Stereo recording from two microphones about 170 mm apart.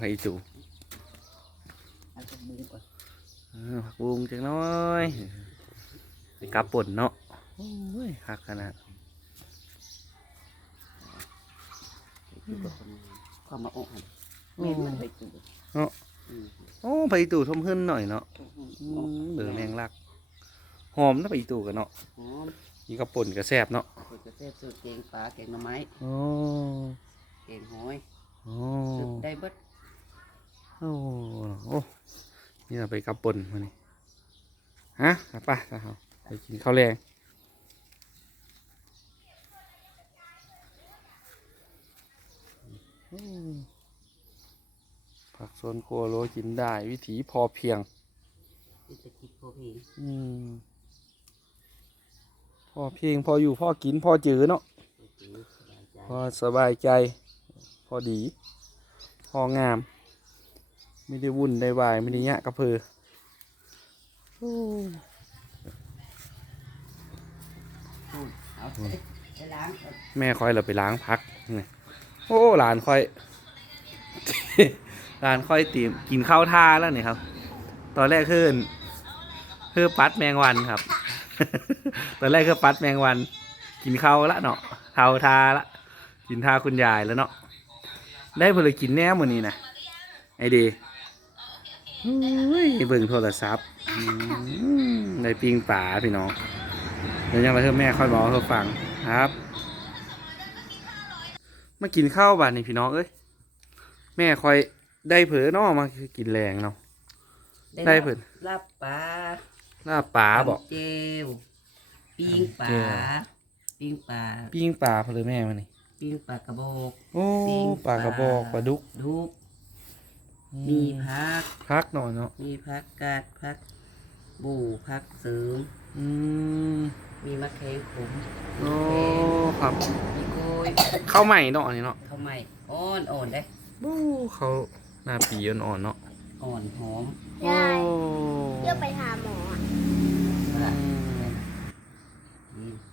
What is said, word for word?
Hay chủผักบุ้งจังน้อยกับป่นเนาะคักขนาดความมาอ่อนเม็ดมันไปตู่เนาะโอ้ไปตู่ทมขึ้นหน่อยเนาะเดือแมงลักหอมนะไปตู่กันเนาะนี่กับป่นกับแซ่บเนาะกระแซ่บสูตรแกงปลาแกงหน่อไม้แกงหอยสูตรได้เบิดโอ้โหนี่เราไปกับป่นมานี่ฮะป่ะครับไปกินข้าวแรงผักสวนครัวโรกินได้วิถีพอเพียงวิถีพอเพียงอืมพอเพียงพออยู่พอกินพอจืดเนาะพอสบายใจพอดีพองามไม่ได้วุ่นได้วายไม่ได้ยะกระเพอแม่คอยเราไปล้างพักโอ้หลานคอยหลานคอยตีมกินข้าวท่าแล้วนี่ครับตอนแรกขึ้นคือปัดแมงวันครับตอนแรกคือปัดแมงวันกินข้าวละเนาะเท้าท่าละกินท่าคุณยายแล้วเนาะได้เพื่อกินแน่หมดนี่นะไอเดีเบิ่งโทรศัพท์ในปิ้งป่าพี่น้องเดี๋ยวยังไปเพื่อแม่ค่อยบอกเพื่อฟังครับมากินข้าวบ้านนี่พี่น้องเอ้ยแม่ค่อยได้เผลอน้อมากินแรงเนาะได้เผลอลาบปลาลาบปลาบอกเจลปิ้งป่าปิ้งป่าปิ้งป่าเผลอแม่มานี่ปิ้งปลากระบอกโอ้ปลากระบอกปลาดุกดุกมีพักพักหน่อยเนาะมีพักกาดพักบูพักเสริมอืมมีมะเขือขมโอ้ครับมีกล้วยข้าวใหม่เนาะนี่เนาะข้าวใหม่อ่อนอ่อนได้บูเขาหน้าปีอ่อนอ่อนเนาะอ่อนหอมโอ้เดี๋ยวไปหาหมอ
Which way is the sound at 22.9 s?
Centre (ahead or behind).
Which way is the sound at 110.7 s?
70° left (ahead or behind).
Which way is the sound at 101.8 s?
15° left (ahead or behind).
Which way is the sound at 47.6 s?
15° left (ahead or behind).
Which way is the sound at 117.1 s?
5° right (ahead or behind).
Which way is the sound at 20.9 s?
10° right (ahead or behind).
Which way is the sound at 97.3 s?
10° left (ahead or behind).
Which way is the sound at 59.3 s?
20° left (ahead or behind).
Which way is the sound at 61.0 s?
20° left (ahead or behind).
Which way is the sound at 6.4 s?
10° left (ahead or behind).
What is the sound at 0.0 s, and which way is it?
Speech, centre (ahead or behind).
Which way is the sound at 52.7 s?
20° left (ahead or behind).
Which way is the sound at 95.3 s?
10° left (ahead or behind).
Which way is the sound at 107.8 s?
15° left (ahead or behind).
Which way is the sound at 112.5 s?
80° left.